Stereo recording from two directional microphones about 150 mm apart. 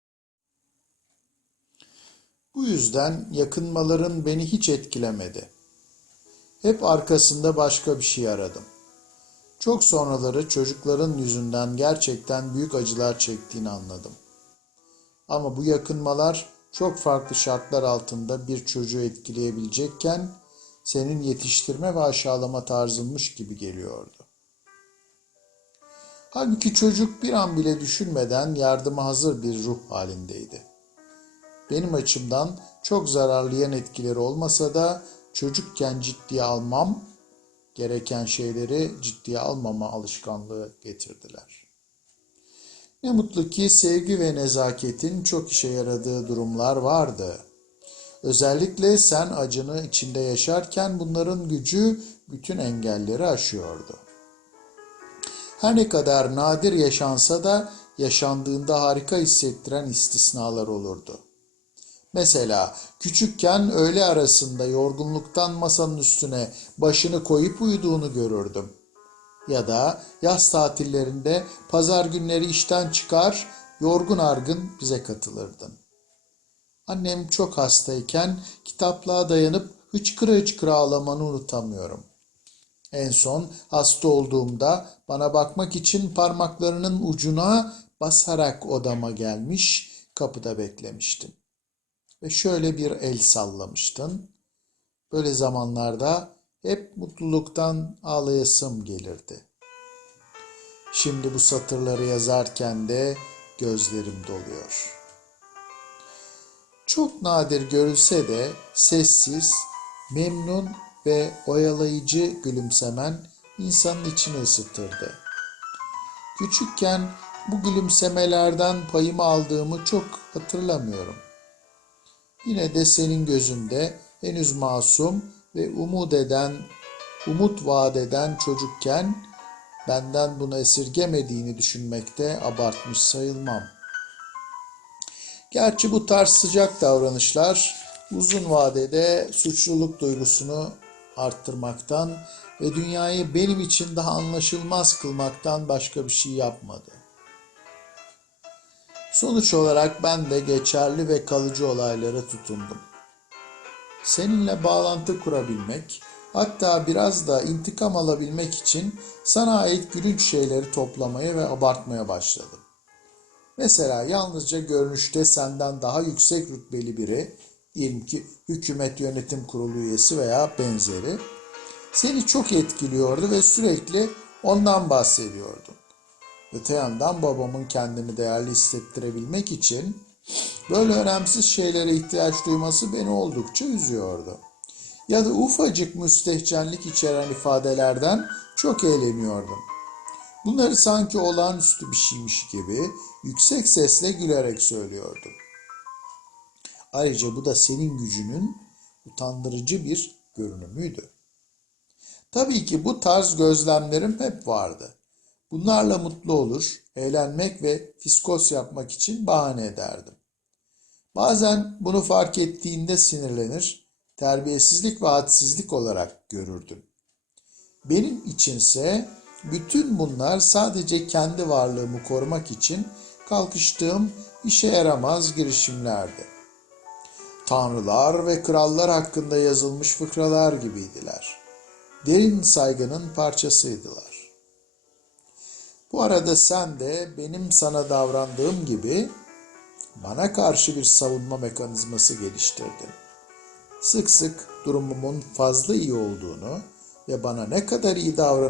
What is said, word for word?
Bu yüzden yakınmaların beni hiç etkilemedi. Hep arkasında başka bir şey aradım. Çok sonraları çocukların yüzünden gerçekten büyük acılar çektiğini anladım. Ama bu yakınmalar çok farklı şartlar altında bir çocuğu etkileyebilecekken senin yetiştirme ve aşağılama tarzınmış gibi geliyordu. Halbuki çocuk bir an bile düşünmeden yardıma hazır bir ruh halindeydi. Benim açımdan çok zararlı yan etkileri olmasa da çocukken ciddiye almam gereken şeyleri ciddiye almama alışkanlığı getirdiler. Ne mutlu ki sevgi ve nezaketin çok işe yaradığı durumlar vardı. Özellikle sen acını içinde yaşarken bunların gücü bütün engelleri aşıyordu. Her ne kadar nadir yaşansa da yaşandığında harika hissettiren istisnalar olurdu. Mesela küçükken öğle arasında yorgunluktan masanın üstüne başını koyup uyuduğunu görürdüm. Ya da yaz tatillerinde pazar günleri işten çıkar, yorgun argın bize katılırdın. Annem çok hastayken kitaplığa dayanıp hıçkıra hıçkıra ağlamanı unutamıyorum. En son hasta olduğumda bana bakmak için parmaklarının ucuna basarak odama gelmiş, kapıda beklemiştin. Ve şöyle bir el sallamıştın. Böyle zamanlarda hep mutluluktan ağlayasım gelirdi. Şimdi bu satırları yazarken de gözlerim doluyor. Çok nadir görülse de sessiz, memnun ve oyalayıcı gülümsemen insanın içini ısıtırdı. Küçükken bu gülümsemelerden payımı aldığımı çok hatırlamıyorum. Yine de senin gözünde henüz masum ve umut eden, umut vaat eden çocukken benden bunu esirgemediğini düşünmekte abartmış sayılmam. Gerçi bu tarz sıcak davranışlar uzun vadede suçluluk duygusunu arttırmaktan ve dünyayı benim için daha anlaşılmaz kılmaktan başka bir şey yapmadı. Sonuç olarak ben de geçerli ve kalıcı olaylara tutundum. Seninle bağlantı kurabilmek, hatta biraz da intikam alabilmek için sana ait gülünç şeyleri toplamaya ve abartmaya başladım. Mesela yalnızca görünüşte senden daha yüksek rütbeli biri, diyelim ki hükümet yönetim kurulu üyesi veya benzeri, seni çok etkiliyordu ve sürekli ondan bahsediyordun. Öte yandan babamın kendini değerli hissettirebilmek için böyle önemsiz şeylere ihtiyaç duyması beni oldukça üzüyordu. Ya da ufacık müstehcenlik içeren ifadelerden çok eğleniyordum. Bunları sanki olağanüstü bir şeymiş gibi yüksek sesle gülerek söylüyordum. Ayrıca bu da senin gücünün utandırıcı bir görünümüydü. Tabii ki bu tarz gözlemlerim hep vardı. Bunlarla mutlu olur, eğlenmek ve fiskos yapmak için bahane ederdim. Bazen bunu fark ettiğinde sinirlenir, terbiyesizlik ve hadsizlik olarak görürdüm. Benim içinse bütün bunlar sadece kendi varlığımı korumak için kalkıştığım işe yaramaz girişimlerdi. Tanrılar ve krallar hakkında yazılmış fıkralar gibiydiler. Derin saygının parçasıydılar. Bu arada sen de benim sana davrandığım gibi bana karşı bir savunma mekanizması geliştirdin. Sık sık durumumun fazla iyi olduğunu ve bana ne kadar iyi davranıştığını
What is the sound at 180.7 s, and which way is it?
Speech, 35° left (ahead or behind).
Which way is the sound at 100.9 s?
35° left (ahead or behind).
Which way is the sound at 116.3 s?
35° left (ahead or behind).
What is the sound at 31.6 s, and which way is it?
Speech, 35° left (ahead or behind).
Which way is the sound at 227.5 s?
35° left (ahead or behind).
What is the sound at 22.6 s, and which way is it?
Speech, 35° left (ahead or behind).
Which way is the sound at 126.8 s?
60° left (ahead or behind).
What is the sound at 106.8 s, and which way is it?
Speech, 35° left (ahead or behind).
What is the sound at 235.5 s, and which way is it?
Speech, 35° left (ahead or behind).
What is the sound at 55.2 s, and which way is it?
Speech, 35° left (ahead or behind).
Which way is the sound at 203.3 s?
35° left (ahead or behind).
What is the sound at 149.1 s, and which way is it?
Speech, 30° left (ahead or behind).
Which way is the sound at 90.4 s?
35° left (ahead or behind).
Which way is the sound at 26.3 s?
35° left (ahead or behind).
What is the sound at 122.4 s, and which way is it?
Speech, 35° left (ahead or behind).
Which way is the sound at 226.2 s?
40° left (ahead or behind).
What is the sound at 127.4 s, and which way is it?
Speech, 35° left (ahead or behind).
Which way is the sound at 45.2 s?
35° left (ahead or behind).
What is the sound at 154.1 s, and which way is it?
Speech, 35° left (ahead or behind).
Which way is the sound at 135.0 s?
35° left (ahead or behind).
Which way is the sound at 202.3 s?
35° left (ahead or behind).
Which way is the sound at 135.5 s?
35° left (ahead or behind).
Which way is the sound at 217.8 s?
35° left (ahead or behind).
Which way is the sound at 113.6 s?
35° left (ahead or behind).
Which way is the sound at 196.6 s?
35° left (ahead or behind).